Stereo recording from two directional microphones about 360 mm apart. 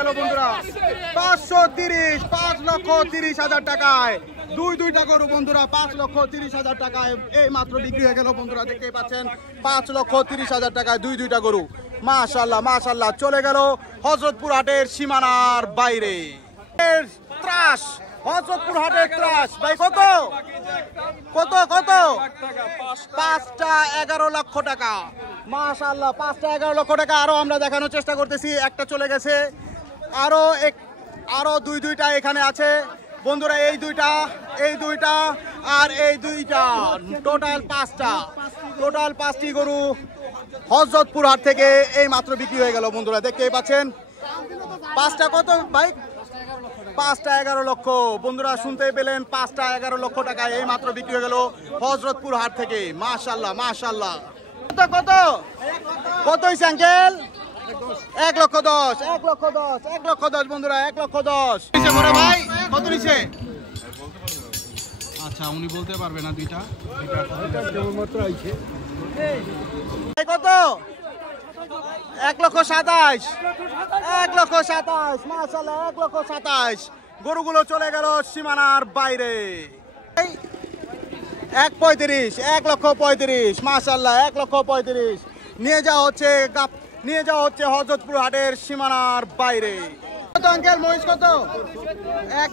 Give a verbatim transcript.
বন্ধুরা পাঁচশো তিরিশ পাঁচ লক্ষ তিরিশ হাজার টাকায় দুই দুইটা গরু বন্ধুরা পাঁচ লক্ষ তিরিশ হাজার টাকায় এই মাত্র বিক্রি হয়ে গেল বন্ধুরা দেখতেই পাচ্ছেন পাঁচ লক্ষ তিরিশ হাজার টাকায় দুই দুইটা গরু মাশাআল্লাহ মাশাআল্লাহ চলে গেল হযরতপুর হাটের সীমানার বাইরে ত্রাস হযরতপুর হাটের ত্রাস ভাই কত কত কত পাঁচটা এগারো লক্ষ টাকা মাশাআল্লাহ পাঁচটা এগারো লক্ষ টাকা আরো আমরা দেখানোর চেষ্টা করতেছি একটা চলে গেছে আরো এক আরো দুই দুইটা এখানে আছে বন্ধুরা এই দুইটা এই দুইটা আর এই দুইটা টোটাল পাঁচটা টোটাল পাঁচটি গরু হযরতপুর হাট থেকে এই মাত্র বিক্রি হয়ে গেল বন্ধুরা দেখতেই পাচ্ছেন পাঁচটা কত ভাই পাঁচটা এগারো লক্ষ বন্ধুরা শুনতে পেলেন পাঁচটা এগারো লক্ষ টাকায় এই মাত্র বিক্রি হয়ে গেল হযরতপুর হাট থেকে মাশাআল্লাহ মাশাআল্লাহ কত কত কত হইছে আঙ্কেল এক লক্ষ দশ এক লক্ষ দশ এক লক্ষ দশ বন্ধুরা এক লক্ষ দশ নিচে বড় ভাই কত নিচে আচ্ছা উনি বলতে পারবে না দুইটা এটা কেবলমাত্র আইছে এই কত এক লক্ষ সাতাশ এক লক্ষ সাতাশ মাশাআল্লাহ এক লক্ষ সাতাশ গরুগুলো চলে গেল সীমানার বাইরে এক পঁয়ত্রিশ এক লক্ষ পঁয়ত্রিশ মাশাআল্লাহ এক লক্ষ পঁয়ত্রিশ নিয়ে যাওয়া হচ্ছে নিয়ে যাওয়া হচ্ছে হযরতপুর হাটের সীমানার বাইরে কত আঙ্কেল মহিষ কত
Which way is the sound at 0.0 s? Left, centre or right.
Centre.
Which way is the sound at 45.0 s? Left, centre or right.
Centre.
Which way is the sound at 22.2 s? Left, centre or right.
Left.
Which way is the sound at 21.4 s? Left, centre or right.
Centre.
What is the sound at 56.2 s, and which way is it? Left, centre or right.
A man's voice, centre.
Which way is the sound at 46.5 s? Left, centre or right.
Centre.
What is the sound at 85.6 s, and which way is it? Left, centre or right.
A man's voice, centre.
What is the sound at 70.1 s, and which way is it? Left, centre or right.
Speech, centre.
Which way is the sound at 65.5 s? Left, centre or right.
Centre.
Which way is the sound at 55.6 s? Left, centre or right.
Left.